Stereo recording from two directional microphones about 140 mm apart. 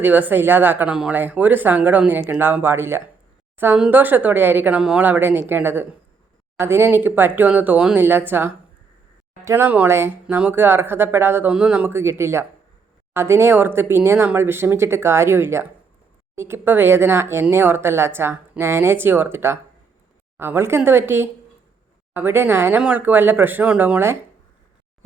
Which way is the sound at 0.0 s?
15° right (ahead or behind).